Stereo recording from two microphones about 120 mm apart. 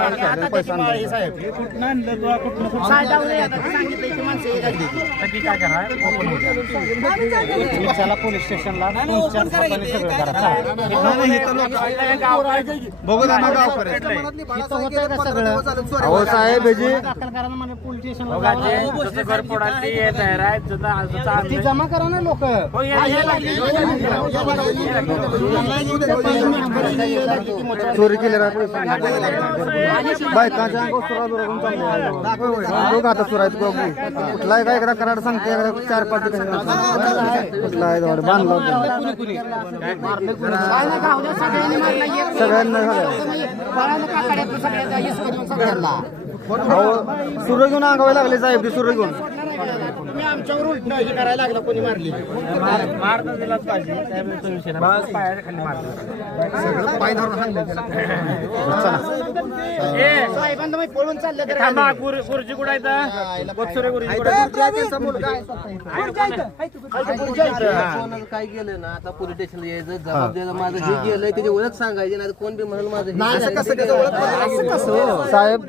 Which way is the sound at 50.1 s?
55° right (ahead or behind).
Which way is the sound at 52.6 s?
40° right (ahead or behind).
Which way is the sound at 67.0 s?
30° left (ahead or behind).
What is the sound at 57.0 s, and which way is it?
A man's voice, 20° right (ahead or behind).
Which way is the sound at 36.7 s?
55° right (ahead or behind).